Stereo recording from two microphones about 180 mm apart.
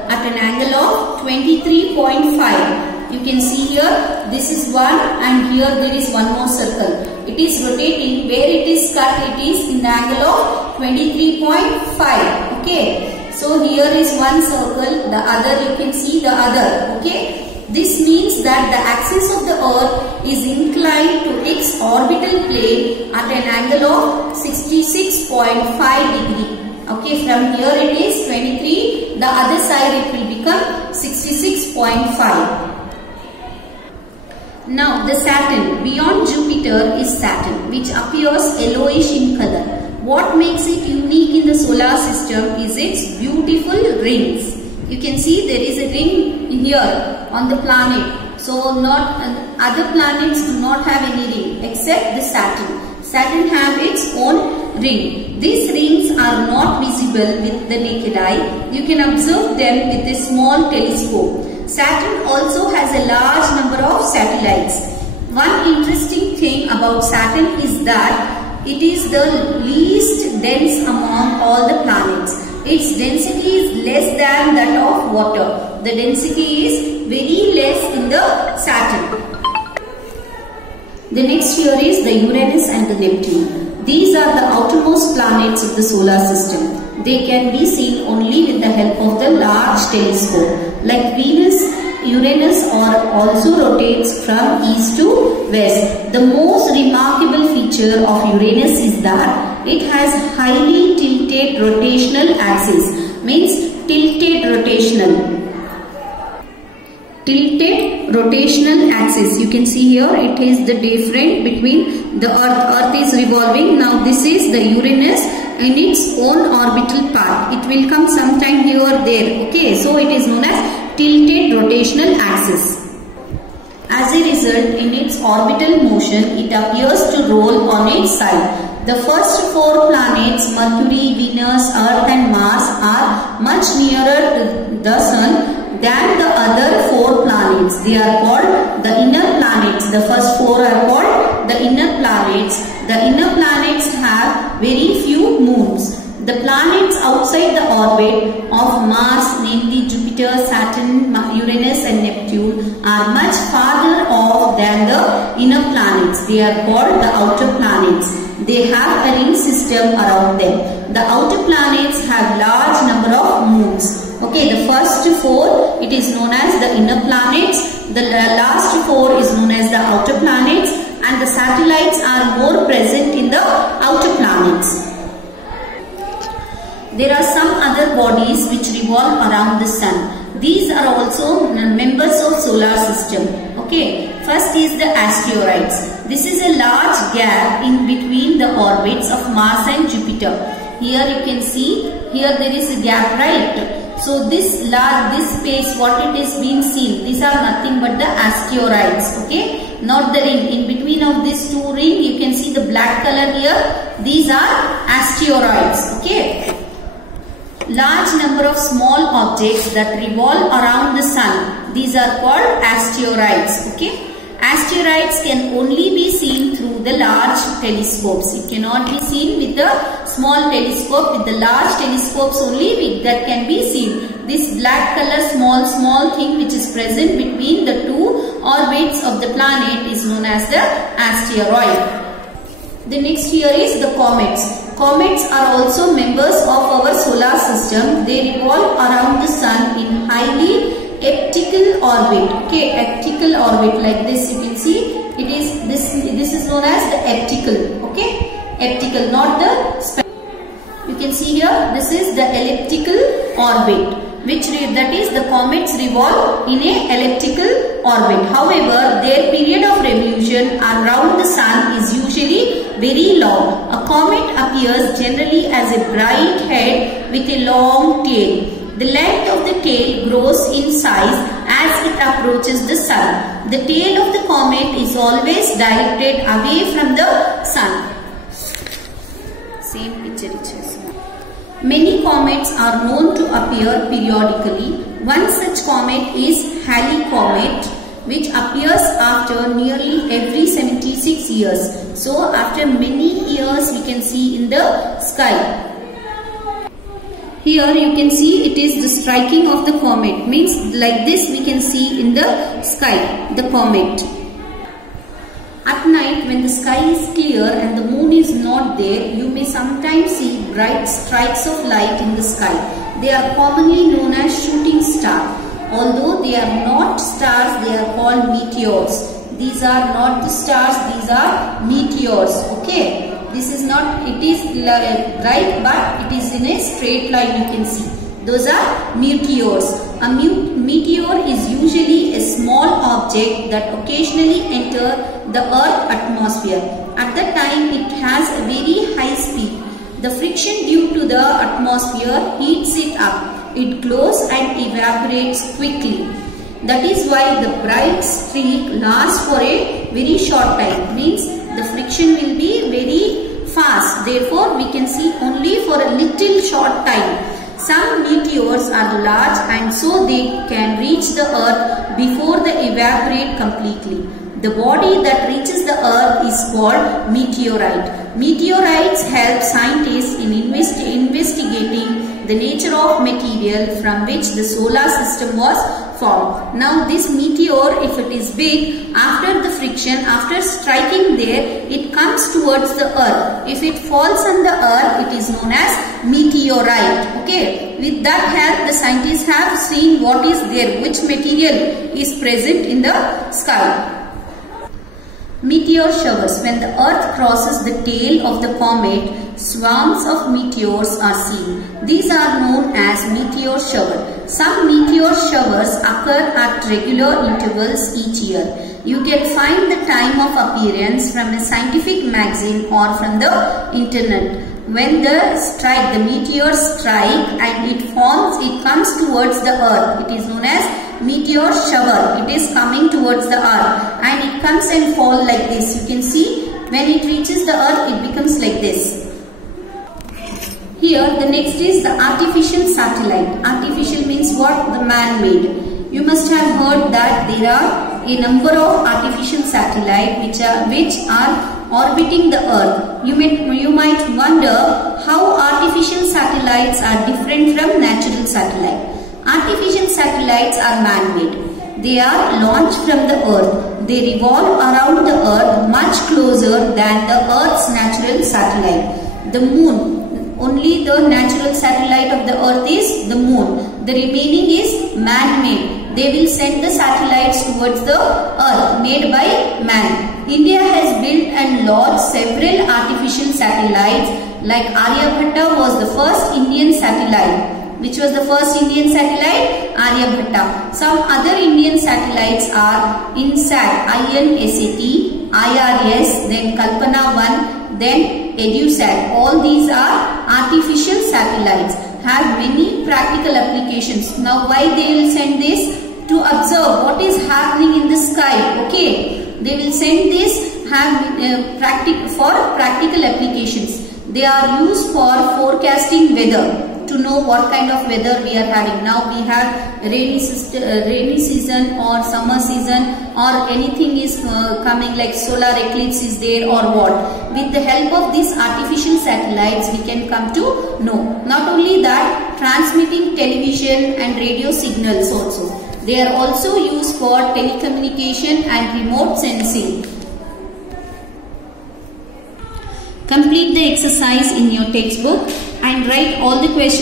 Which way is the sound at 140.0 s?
75° right (ahead or behind).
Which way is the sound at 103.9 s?
70° right (ahead or behind).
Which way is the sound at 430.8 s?
65° right (ahead or behind).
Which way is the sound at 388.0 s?
70° right (ahead or behind).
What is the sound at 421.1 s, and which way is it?
A woman's voice, 70° right (ahead or behind).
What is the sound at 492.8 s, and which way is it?
A woman's voice, 65° right (ahead or behind).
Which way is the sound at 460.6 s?
65° right (ahead or behind).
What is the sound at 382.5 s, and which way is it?
A woman's voice, 65° right (ahead or behind).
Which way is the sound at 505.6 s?
65° right (ahead or behind).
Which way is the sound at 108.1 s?
60° right (ahead or behind).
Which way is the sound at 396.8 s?
65° right (ahead or behind).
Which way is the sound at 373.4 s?
65° right (ahead or behind).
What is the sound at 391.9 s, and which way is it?
A woman's voice, 70° right (ahead or behind).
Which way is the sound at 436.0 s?
65° right (ahead or behind).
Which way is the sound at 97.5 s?
70° right (ahead or behind).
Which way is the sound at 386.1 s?
70° right (ahead or behind).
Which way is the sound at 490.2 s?
65° right (ahead or behind).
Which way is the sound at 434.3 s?
65° right (ahead or behind).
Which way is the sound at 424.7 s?
65° right (ahead or behind).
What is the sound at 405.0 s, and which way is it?
A woman's voice, 70° right (ahead or behind).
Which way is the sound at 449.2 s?
65° right (ahead or behind).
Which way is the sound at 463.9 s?
65° right (ahead or behind).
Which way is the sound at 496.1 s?
65° right (ahead or behind).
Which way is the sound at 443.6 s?
65° right (ahead or behind).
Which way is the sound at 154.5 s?
75° right (ahead or behind).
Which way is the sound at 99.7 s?
65° right (ahead or behind).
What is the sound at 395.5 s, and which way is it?
A woman's voice, 65° right (ahead or behind).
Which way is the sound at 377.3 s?
65° right (ahead or behind).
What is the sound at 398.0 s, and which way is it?
A woman's voice, 65° right (ahead or behind).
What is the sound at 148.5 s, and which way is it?
Music, 70° right (ahead or behind).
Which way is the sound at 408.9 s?
70° right (ahead or behind).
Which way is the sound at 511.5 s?
65° right (ahead or behind).